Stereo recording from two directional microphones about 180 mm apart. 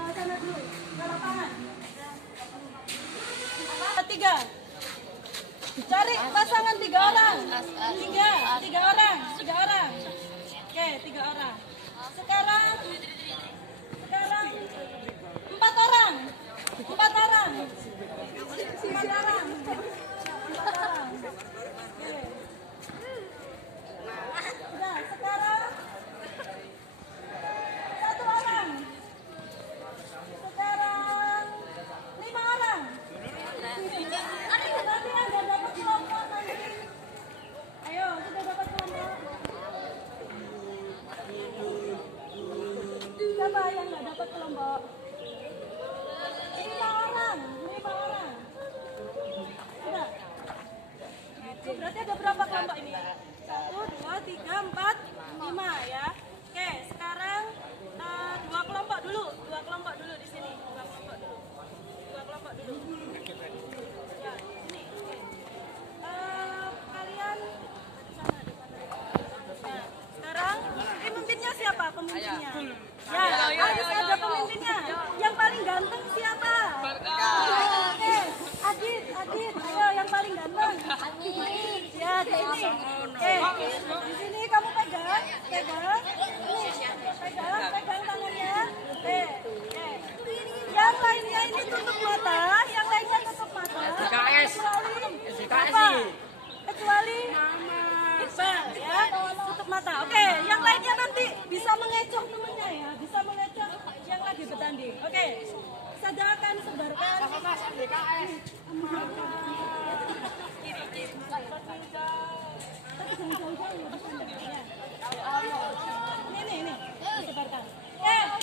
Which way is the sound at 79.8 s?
10° left (ahead or behind).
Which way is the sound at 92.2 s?
10° left (ahead or behind).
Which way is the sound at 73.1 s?
5° left (ahead or behind).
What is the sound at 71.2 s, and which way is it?
Chatter, 10° left (ahead or behind).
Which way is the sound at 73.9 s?
Centre (ahead or behind).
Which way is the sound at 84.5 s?
15° left (ahead or behind).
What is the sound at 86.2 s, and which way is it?
Chatter, 45° left (ahead or behind).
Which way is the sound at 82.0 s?
10° left (ahead or behind).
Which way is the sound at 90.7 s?
15° left (ahead or behind).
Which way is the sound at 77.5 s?
20° left (ahead or behind).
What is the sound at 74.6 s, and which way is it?
Chatter, 10° left (ahead or behind).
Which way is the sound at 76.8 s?
5° left (ahead or behind).